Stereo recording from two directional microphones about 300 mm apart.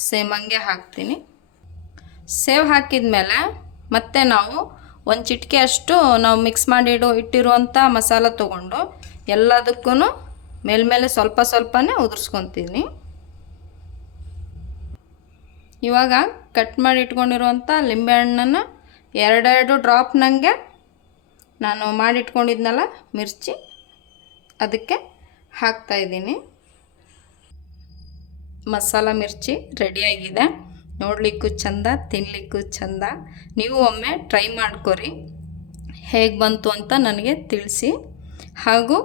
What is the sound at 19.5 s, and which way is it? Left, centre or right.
Speech, left.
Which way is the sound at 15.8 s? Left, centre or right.
Left.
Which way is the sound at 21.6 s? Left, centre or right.
Left.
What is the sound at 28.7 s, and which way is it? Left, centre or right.
A woman's voice, left.